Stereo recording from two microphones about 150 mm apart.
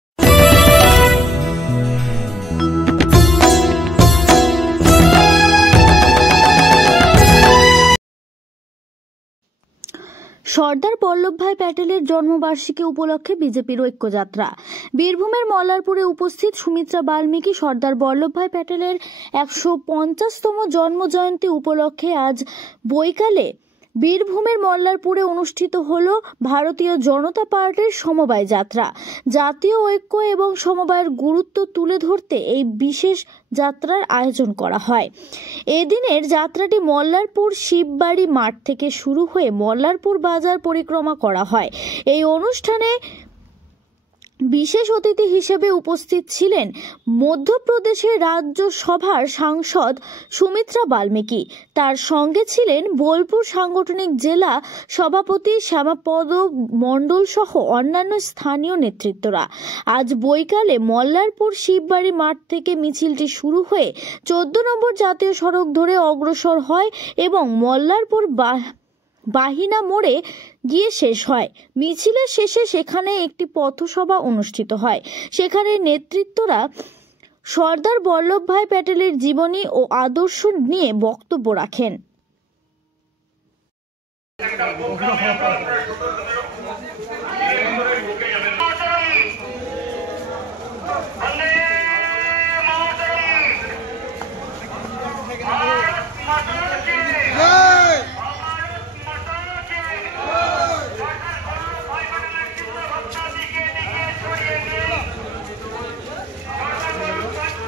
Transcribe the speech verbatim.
সর্দার বল্লভভাই প্যাটেলের জন্মবার্ষিকী উপলক্ষে বিজেপির ঐক্যযাত্রা। বীরভূমের মল্লারপুরে উপস্থিত সুমিত্রা বাল্মীকি সর্দার বল্লভভাই প্যাটেলের একশো পঞ্চাশতম জন্মজয়ন্তী উপলক্ষে আজ বৈকালে বীরভূমের মল্লারপুরে অনুষ্ঠিত হল ভারতীয় জনতা পার্টির সমবায় যাত্রা। জাতীয় ঐক্য এবং সমবায়ের গুরুত্ব তুলে ধরতে এই বিশেষ যাত্রার আয়োজন করা হয়। এদিনের যাত্রাটি মল্লারপুর শিববাড়ি মাঠ থেকে শুরু হয়ে মল্লারপুর বাজার পরিক্রমা করা হয়। এই অনুষ্ঠানে বিশেষ অতিথি হিসেবে উপস্থিত ছিলেন মধ্যপ্রদেশের রাজ্যসভার সাংসদ সুমিত্রা বাল্মীকি। তার সঙ্গে ছিলেন বোলপুর সাংগঠনিক জেলা সভাপতি শ্যামাপদ মণ্ডল সহ অন্যান্য স্থানীয় নেতৃত্বরা। আজ বৈকালে মল্লারপুর শিববাড়ি মাঠ থেকে মিছিলটি শুরু হয়ে চোদ্দ নম্বর জাতীয় সড়ক ধরে অগ্রসর হয় এবং মল্লারপুর বা বাহিনা মোড়ে গিয়ে শেষ হয়। মিছিলের শেষে সেখানে একটি পথসভা অনুষ্ঠিত হয়। সেখানে নেতৃত্বরা সর্দার বল্লভভাই প্যাটেলের জীবনী ও আদর্শ নিয়ে বক্তব্য রাখেন।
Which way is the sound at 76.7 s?
15° right (ahead or behind).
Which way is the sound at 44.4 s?
25° right (ahead or behind).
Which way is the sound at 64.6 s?
25° right (ahead or behind).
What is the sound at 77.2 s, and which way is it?
A woman's voice, 25° right (ahead or behind).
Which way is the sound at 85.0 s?
35° right (ahead or behind).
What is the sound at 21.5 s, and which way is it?
A woman's voice, 20° right (ahead or behind).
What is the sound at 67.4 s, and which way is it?
A woman's voice, 20° right (ahead or behind).